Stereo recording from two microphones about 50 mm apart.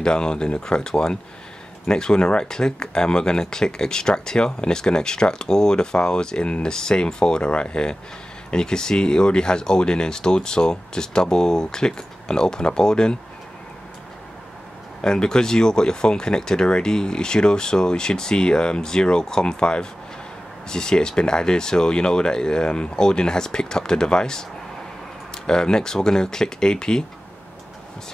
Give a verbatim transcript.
downloading the correct one. Next we're going to right click and we're going to click extract here, and it's going to extract all the files in the same folder right here. And you can see it already has Odin installed, so just double click and open up Odin. And because you all got your phone connected already, you should also you should see um, zero com five. As you see, it's been added, so you know that um, Odin has picked up the device. Uh, next we're going to click A P.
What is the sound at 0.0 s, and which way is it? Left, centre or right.
Speech, centre.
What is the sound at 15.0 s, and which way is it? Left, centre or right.
Speech, centre.